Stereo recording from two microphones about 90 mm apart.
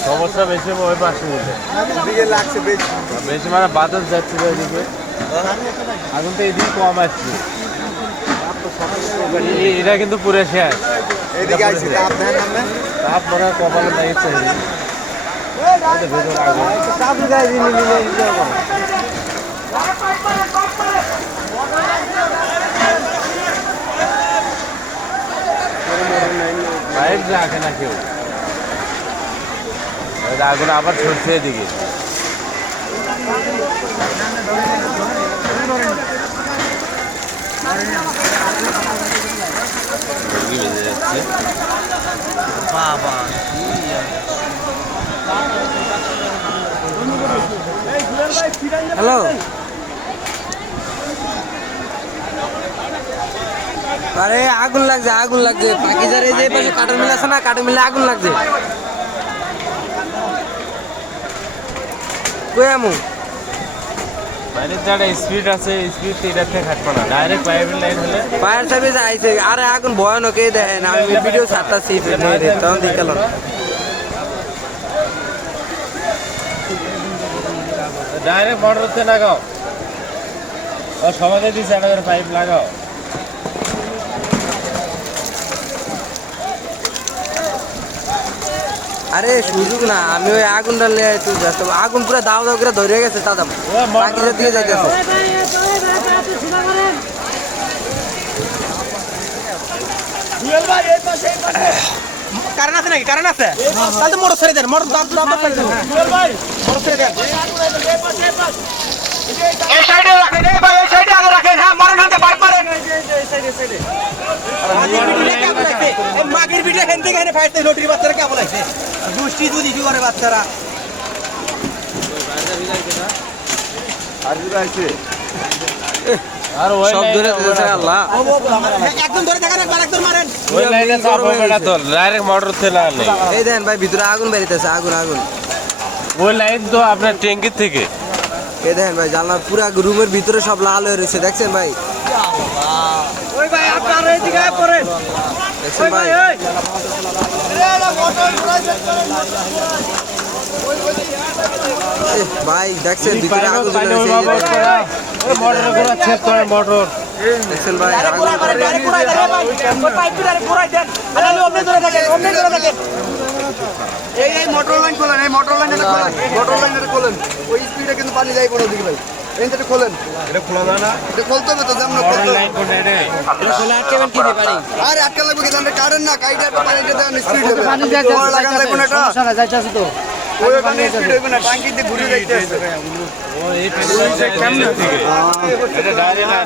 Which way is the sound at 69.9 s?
15° right (ahead or behind).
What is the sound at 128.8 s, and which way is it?
Speech, 70° right (ahead or behind).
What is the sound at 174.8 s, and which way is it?
Speech, 35° right (ahead or behind).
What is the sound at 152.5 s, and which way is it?
Speech, 35° right (ahead or behind).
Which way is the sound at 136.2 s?
15° left (ahead or behind).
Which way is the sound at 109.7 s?
45° right (ahead or behind).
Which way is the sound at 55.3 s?
65° right (ahead or behind).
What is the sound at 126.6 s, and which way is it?
Speech, 5° right (ahead or behind).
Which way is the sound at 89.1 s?
30° right (ahead or behind).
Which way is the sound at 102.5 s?
30° right (ahead or behind).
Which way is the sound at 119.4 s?
35° right (ahead or behind).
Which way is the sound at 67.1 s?
25° right (ahead or behind).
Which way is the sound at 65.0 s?
30° right (ahead or behind).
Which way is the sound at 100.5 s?
10° left (ahead or behind).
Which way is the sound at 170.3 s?
45° right (ahead or behind).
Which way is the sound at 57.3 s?
25° right (ahead or behind).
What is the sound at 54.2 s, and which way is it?
Speech, 30° right (ahead or behind).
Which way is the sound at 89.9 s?
15° right (ahead or behind).